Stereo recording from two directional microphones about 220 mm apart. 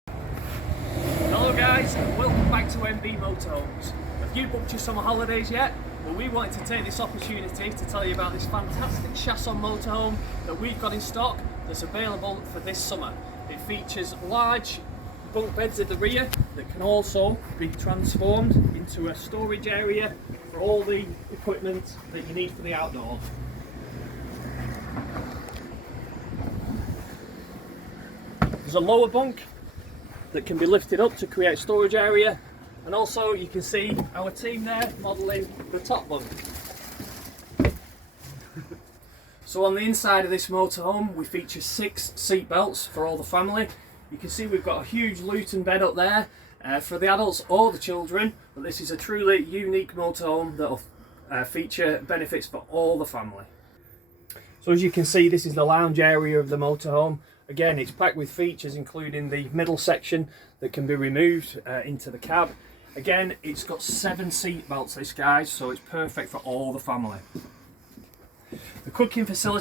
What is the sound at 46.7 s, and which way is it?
Speech, 15° left (ahead or behind).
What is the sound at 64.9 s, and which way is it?
Speech, 5° right (ahead or behind).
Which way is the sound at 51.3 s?
10° left (ahead or behind).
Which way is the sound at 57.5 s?
25° right (ahead or behind).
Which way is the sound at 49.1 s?
10° left (ahead or behind).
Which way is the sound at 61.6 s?
20° right (ahead or behind).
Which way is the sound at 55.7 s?
15° right (ahead or behind).